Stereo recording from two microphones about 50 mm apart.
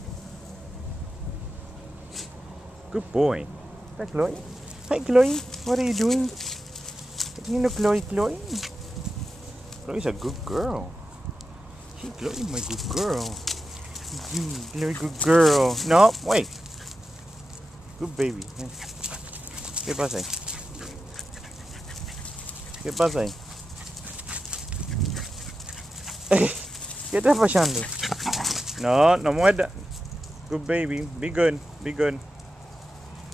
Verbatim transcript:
Good boy. Is that Chloe? Hi Chloe, what are you doing? You know Chloe, Chloe? Chloe's a good girl. See, Chloe, my good girl. Chloe, good girl. No, wait. Good baby. ¿Qué pasa ahí? ¿Qué pasa ahí? ¿Qué está pasando? No, no muerda. Good baby. Be good. Be good.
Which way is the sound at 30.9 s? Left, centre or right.
Centre.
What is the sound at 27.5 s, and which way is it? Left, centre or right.
Speech, centre.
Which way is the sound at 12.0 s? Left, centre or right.
Centre.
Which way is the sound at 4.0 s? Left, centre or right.
Right.